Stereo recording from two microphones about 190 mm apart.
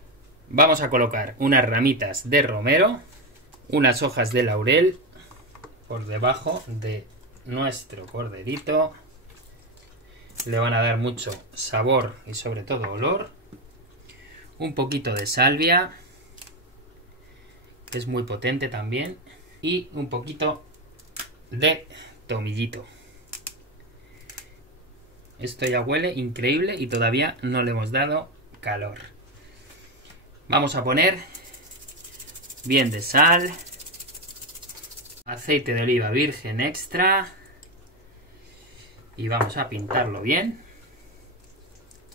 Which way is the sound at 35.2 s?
50° right (ahead or behind).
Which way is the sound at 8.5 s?
65° right (ahead or behind).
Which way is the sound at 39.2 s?
55° right (ahead or behind).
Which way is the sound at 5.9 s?
65° right (ahead or behind).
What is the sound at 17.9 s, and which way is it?
Speech, 65° right (ahead or behind).